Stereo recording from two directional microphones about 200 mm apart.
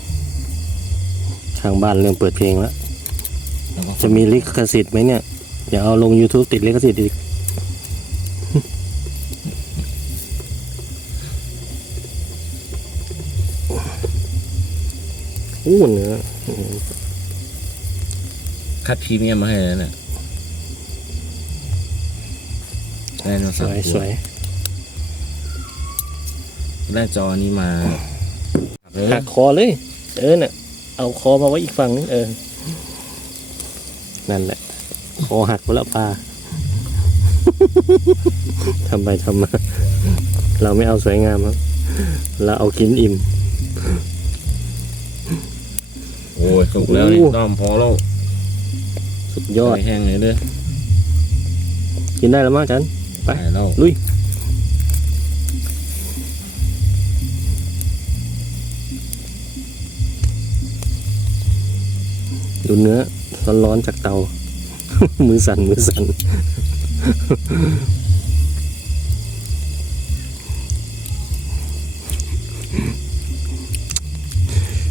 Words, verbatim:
ทางบ้านเริ่มเปิดเพลงแล้วจะมีลิขสิทธิ์ไหมเนี่ยอย่าเอาลง YouTube ติดลิขสิทธิ์อีกอู้เนื้อคัดพรีเมียมมาให้แล้วเนี่ยสวยสวยได้จอนี้มาหักคอเลยเออเนี่ยเอาคอมาไว้อีกฝั่งนึงเออนั่นแหละคอหักไปแล้วปลาทำไปทำมาเราไม่เอาสวยงามครับเราเอากินอิ่มโอ้ยสุกแล้วนี่ต้อมพอแล้วสุดยอดแห้งเลยเด้อกินได้แล้วมั้งจันไปลุยดูเนื้อร้อนๆจากเตามือสั่นมือสั่น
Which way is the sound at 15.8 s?
10° right (ahead or behind).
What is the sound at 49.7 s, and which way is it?
Speech, 60° left (ahead or behind).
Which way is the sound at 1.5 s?
10° right (ahead or behind).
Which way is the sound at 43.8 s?
10° right (ahead or behind).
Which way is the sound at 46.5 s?
60° left (ahead or behind).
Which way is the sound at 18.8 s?
65° left (ahead or behind).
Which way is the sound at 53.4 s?
55° left (ahead or behind).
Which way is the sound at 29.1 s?
5° left (ahead or behind).